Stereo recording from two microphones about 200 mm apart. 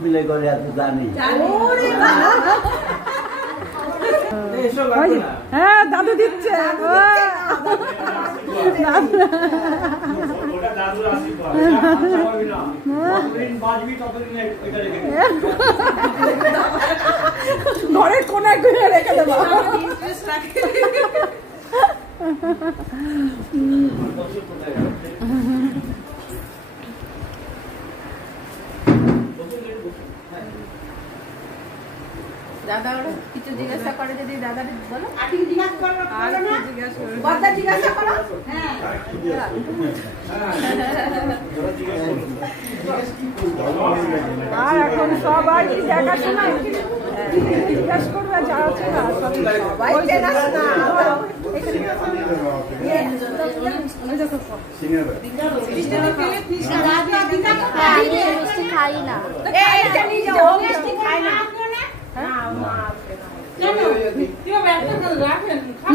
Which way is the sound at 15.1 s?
15° right (ahead or behind).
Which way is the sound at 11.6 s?
15° right (ahead or behind).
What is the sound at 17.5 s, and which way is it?
A woman's voice, 15° right (ahead or behind).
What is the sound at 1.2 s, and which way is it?
A woman's voice, 15° left (ahead or behind).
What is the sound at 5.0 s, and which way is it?
A woman's voice, 10° right (ahead or behind).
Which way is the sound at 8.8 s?
15° right (ahead or behind).